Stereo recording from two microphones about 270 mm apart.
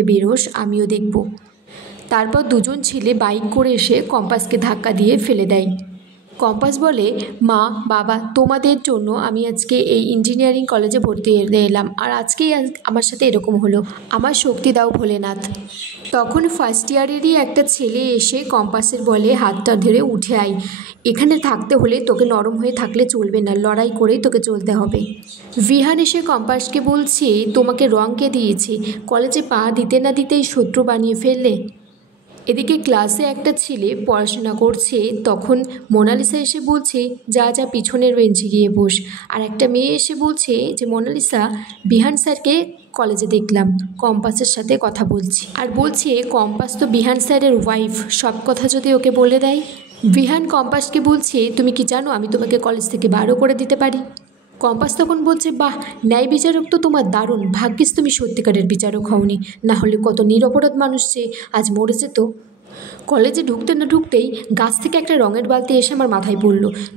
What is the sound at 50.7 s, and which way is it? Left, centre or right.
A woman's voice, right.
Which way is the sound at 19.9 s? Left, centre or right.
Right.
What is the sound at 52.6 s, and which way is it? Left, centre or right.
A woman's voice, right.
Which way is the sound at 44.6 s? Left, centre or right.
Right.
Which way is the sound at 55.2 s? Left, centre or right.
Right.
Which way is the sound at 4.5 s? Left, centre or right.
Right.